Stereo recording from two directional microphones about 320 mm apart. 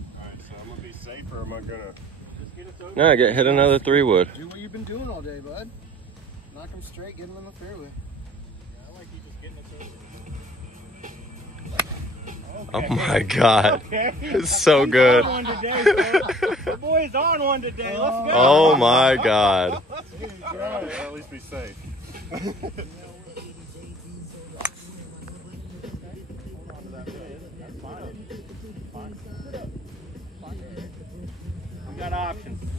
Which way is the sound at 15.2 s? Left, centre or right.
Right.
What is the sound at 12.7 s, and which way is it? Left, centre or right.
Speech, centre.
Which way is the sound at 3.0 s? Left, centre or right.
Centre.